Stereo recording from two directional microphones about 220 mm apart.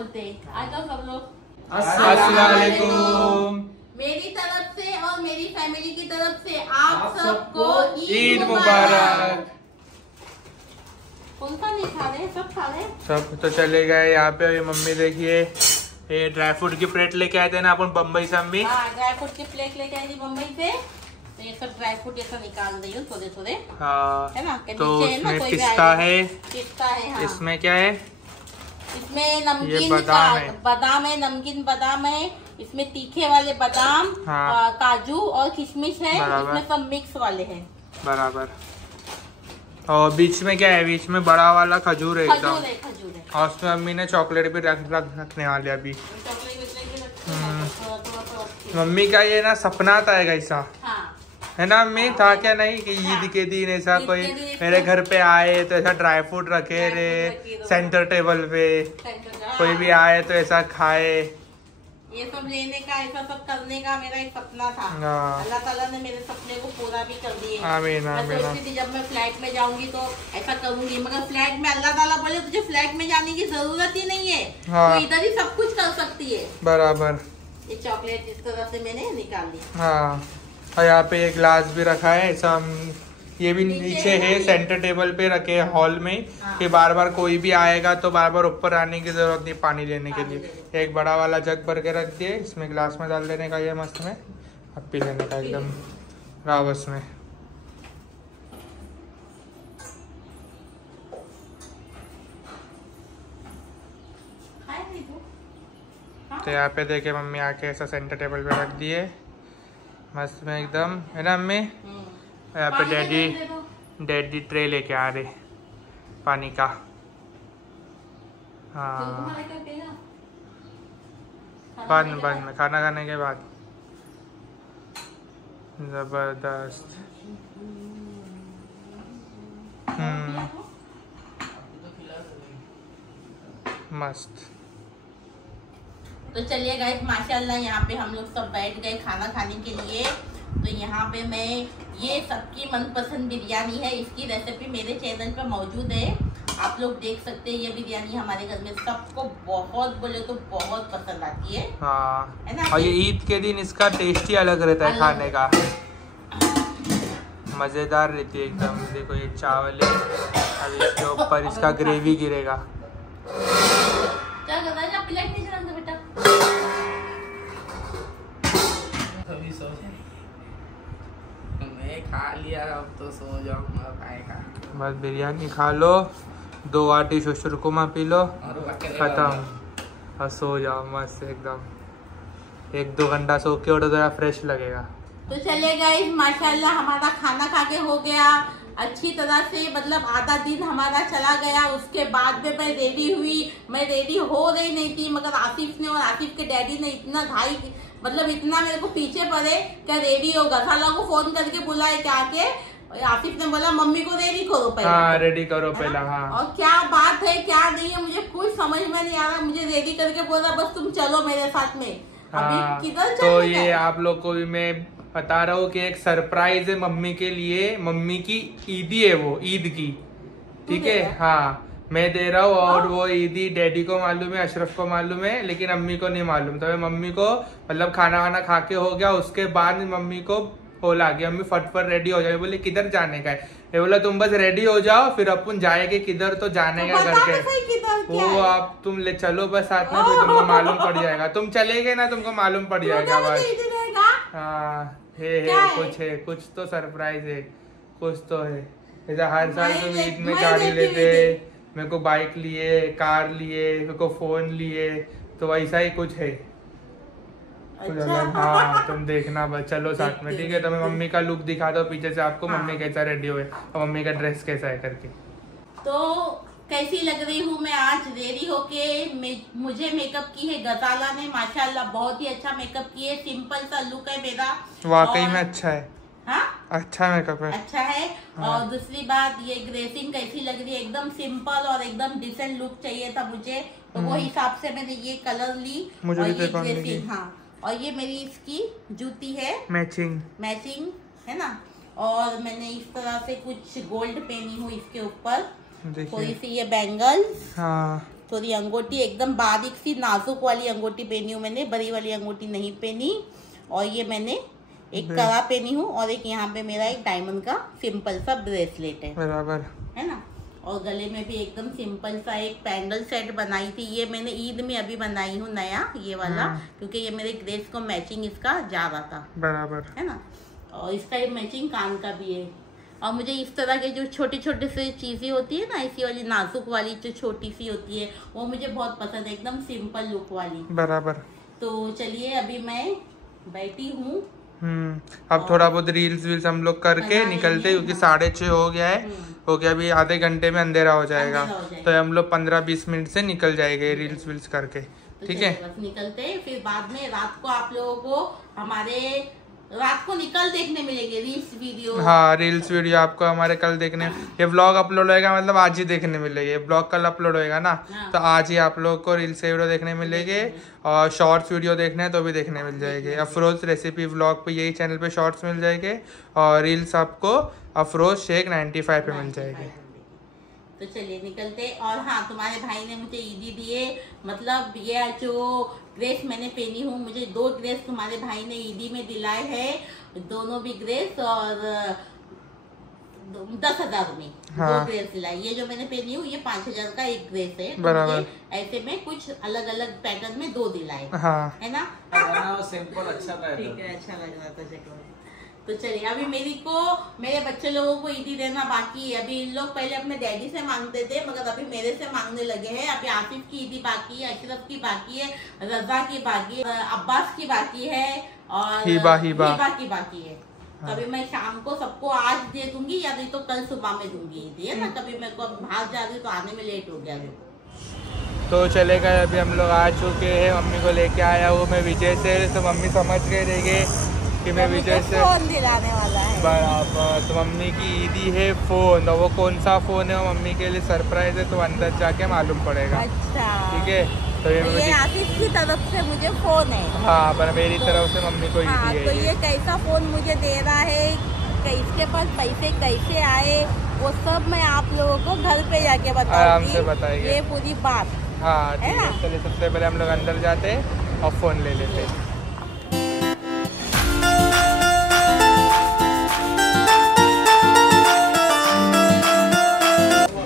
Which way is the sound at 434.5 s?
10° right (ahead or behind).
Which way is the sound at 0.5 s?
5° right (ahead or behind).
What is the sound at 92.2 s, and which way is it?
Speech, centre (ahead or behind).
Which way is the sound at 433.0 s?
10° left (ahead or behind).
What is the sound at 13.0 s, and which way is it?
Speech, 5° right (ahead or behind).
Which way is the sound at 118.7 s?
Centre (ahead or behind).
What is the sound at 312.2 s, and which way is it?
A woman's voice, 5° right (ahead or behind).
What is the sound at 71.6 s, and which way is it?
A man's voice, centre (ahead or behind).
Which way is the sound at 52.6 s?
35° right (ahead or behind).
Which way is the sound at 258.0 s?
10° left (ahead or behind).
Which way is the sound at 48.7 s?
5° right (ahead or behind).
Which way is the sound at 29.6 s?
Centre (ahead or behind).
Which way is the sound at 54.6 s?
5° right (ahead or behind).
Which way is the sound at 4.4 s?
15° left (ahead or behind).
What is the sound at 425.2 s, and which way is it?
Speech, 10° left (ahead or behind).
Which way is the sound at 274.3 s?
Centre (ahead or behind).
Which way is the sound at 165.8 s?
Centre (ahead or behind).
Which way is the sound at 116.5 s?
5° right (ahead or behind).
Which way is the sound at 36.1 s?
Centre (ahead or behind).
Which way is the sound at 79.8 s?
Centre (ahead or behind).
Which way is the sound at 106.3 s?
5° right (ahead or behind).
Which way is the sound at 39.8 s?
5° right (ahead or behind).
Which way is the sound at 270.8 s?
5° right (ahead or behind).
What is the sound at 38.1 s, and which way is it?
Speech, centre (ahead or behind).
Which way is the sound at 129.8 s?
5° right (ahead or behind).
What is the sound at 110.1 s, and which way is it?
A man's voice, 5° right (ahead or behind).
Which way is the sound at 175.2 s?
5° right (ahead or behind).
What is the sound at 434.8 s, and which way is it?
Speech, 10° left (ahead or behind).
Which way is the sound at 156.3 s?
Centre (ahead or behind).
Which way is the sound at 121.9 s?
5° right (ahead or behind).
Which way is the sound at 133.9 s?
5° right (ahead or behind).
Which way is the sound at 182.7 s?
5° right (ahead or behind).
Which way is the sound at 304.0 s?
Centre (ahead or behind).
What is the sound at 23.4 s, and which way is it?
Speech, centre (ahead or behind).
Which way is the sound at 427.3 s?
Centre (ahead or behind).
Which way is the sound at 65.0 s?
Centre (ahead or behind).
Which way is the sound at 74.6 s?
Centre (ahead or behind).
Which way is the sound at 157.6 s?
Centre (ahead or behind).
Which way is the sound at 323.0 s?
Centre (ahead or behind).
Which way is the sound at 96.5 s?
Centre (ahead or behind).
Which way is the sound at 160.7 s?
Centre (ahead or behind).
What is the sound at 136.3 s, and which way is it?
A woman's voice, centre (ahead or behind).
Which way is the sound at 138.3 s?
Centre (ahead or behind).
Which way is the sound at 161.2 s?
Centre (ahead or behind).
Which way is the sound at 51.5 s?
5° right (ahead or behind).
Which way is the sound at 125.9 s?
5° right (ahead or behind).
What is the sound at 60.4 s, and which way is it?
A man's voice, centre (ahead or behind).